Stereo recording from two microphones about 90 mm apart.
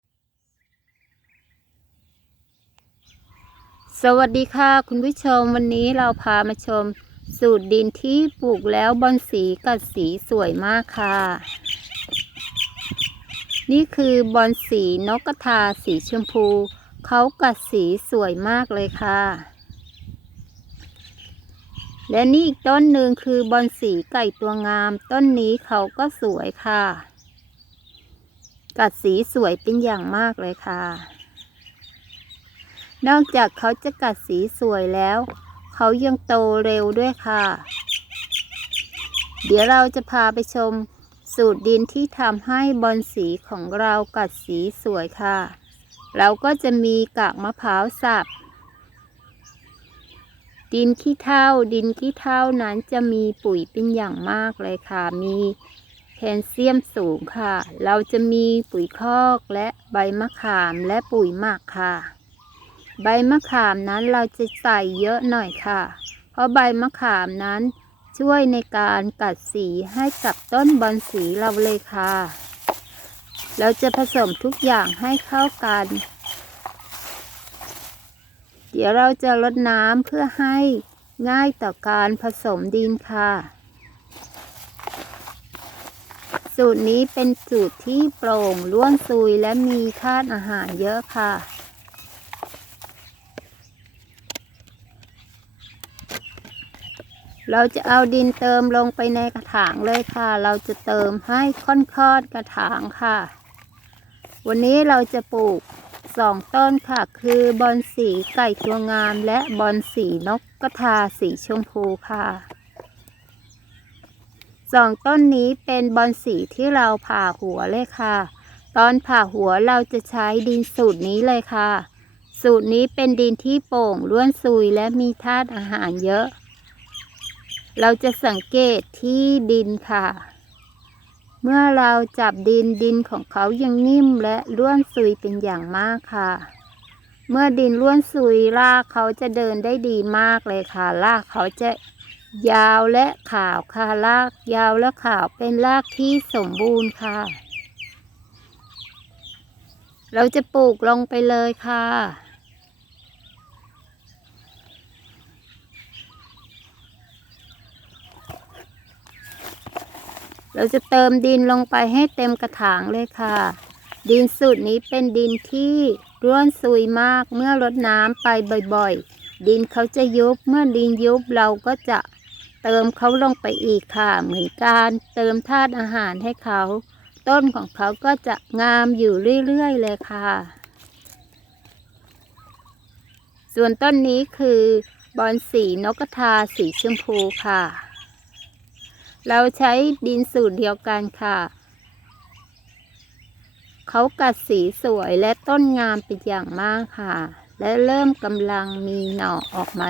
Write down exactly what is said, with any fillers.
สวัสดีค่ะคุณผู้ชมวันนี้เราพามาชมสูตรดินที่ปลูกแล้วบอนสีกัดสีสวยมากค่ะนี่คือบอนสีนกกระทาสีชมพูเขากัดสีสวยมากเลยค่ะและนี่อีกต้นหนึ่งคือบอนสีไก่ตัวงามต้นนี้เขาก็สวยค่ะกัดสีสวยเป็นอย่างมากเลยค่ะนอกจากเขาจะกัดสีสวยแล้วเขายังโตเร็วด้วยค่ะเดี๋ยวเราจะพาไปชมสูตรดินที่ทำให้บอนสีของเรากัดสีสวยค่ะเราก็จะมีกากมะพร้าวสับดินขี้เถ้าดินขี้เถ้านั้นจะมีปุ๋ยเป็นอย่างมากเลยค่ะมีแคลเซียมสูงค่ะเราจะมีปุ๋ยคอกและใบมะขามและปุ๋ยหมักค่ะใบมะขามนั้นเราจะใส่เยอะหน่อยค่ะเพราะใบมะขามนั้นช่วยในการกัดสีให้กับต้นบอนสีเราเลยค่ะเราจะผสมทุกอย่างให้เข้ากันเดี๋ยวเราจะรดน้ำเพื่อให้ง่ายต่อการผสมดินค่ะสูตรนี้เป็นสูตรที่โปร่งล้วนซุยและมีธาตุอาหารเยอะค่ะเราจะเอาดินเติมลงไปในกระถางเลยค่ะเราจะเติมให้ค่อนๆกระถางค่ะวันนี้เราจะปลูกสองต้นค่ะคือบอนสีไก่ตัวงามและบอนสีนกกระทาสีชมพูค่ะสองต้นนี้เป็นบอนสีที่เราผ่าหัวเลยค่ะตอนผ่าหัวเราจะใช้ดินสูตรนี้เลยค่ะสูตรนี้เป็นดินที่โปร่งล้วนซุยและมีธาตุอาหารเยอะเราจะสังเกตที่ดินค่ะเมื่อเราจับดินดินของเขายังนิ่มและร่วนซุยเป็นอย่างมากค่ะเมื่อดินร่วนซุยรากเขาจะเดินได้ดีมากเลยค่ะรากเขาจะยาวและขาวค่ะรากยาวและขาวเป็นรากที่สมบูรณ์ค่ะเราจะปลูกลงไปเลยค่ะเราจะเติมดินลงไปให้เต็มกระถางเลยค่ะดินสูตรนี้เป็นดินที่ร่วนซุยมากเมื่อรดน้ำไปบ่อยๆดินเขาจะยุบเมื่อดินยุบเราก็จะเติมเขาลงไปอีกค่ะเหมือนการเติมธาตุอาหารให้เขาต้นของเขาก็จะงามอยู่เรื่อยๆเลยค่ะส่วนต้นนี้คือบอนสีนกกระทาสีชมพูค่ะเราใช้ดินสูตรเดียวกันค่ะเขากัดสีสวยและต้นงามเป็นอย่างมากค่ะและเริ่มกำลังมีหน่อออกมา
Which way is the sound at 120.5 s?
Centre (ahead or behind).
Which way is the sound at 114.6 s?
25° right (ahead or behind).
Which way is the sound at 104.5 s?
25° right (ahead or behind).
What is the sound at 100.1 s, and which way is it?
Speech, 30° right (ahead or behind).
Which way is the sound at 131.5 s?
30° right (ahead or behind).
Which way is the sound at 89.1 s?
25° right (ahead or behind).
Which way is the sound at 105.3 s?
20° left (ahead or behind).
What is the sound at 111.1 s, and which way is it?
Speech, 25° right (ahead or behind).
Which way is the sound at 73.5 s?
20° right (ahead or behind).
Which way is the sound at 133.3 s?
25° right (ahead or behind).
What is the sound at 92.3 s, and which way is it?
Horse, 5° right (ahead or behind).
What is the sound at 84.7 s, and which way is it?
Walk, 15° right (ahead or behind).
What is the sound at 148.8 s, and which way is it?
Chicken, 65° left (ahead or behind).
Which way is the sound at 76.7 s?
40° left (ahead or behind).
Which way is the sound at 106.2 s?
25° right (ahead or behind).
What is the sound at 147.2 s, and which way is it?
Chicken, 5° left (ahead or behind).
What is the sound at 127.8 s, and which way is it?
Speech, 15° right (ahead or behind).